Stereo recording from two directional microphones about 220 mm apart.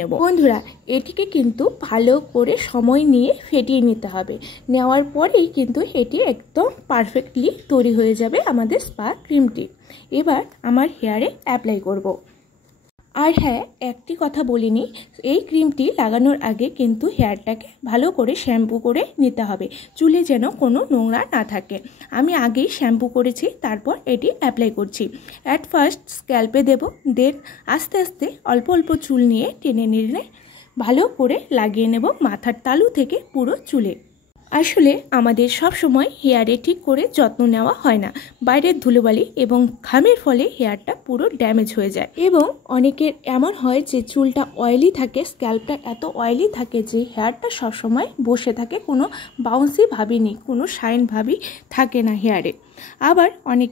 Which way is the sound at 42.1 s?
30° left (ahead or behind).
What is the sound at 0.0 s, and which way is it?
Speech, 35° left (ahead or behind).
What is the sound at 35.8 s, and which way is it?
Speech, 50° left (ahead or behind).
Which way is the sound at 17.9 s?
30° left (ahead or behind).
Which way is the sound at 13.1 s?
25° left (ahead or behind).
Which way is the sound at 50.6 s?
40° left (ahead or behind).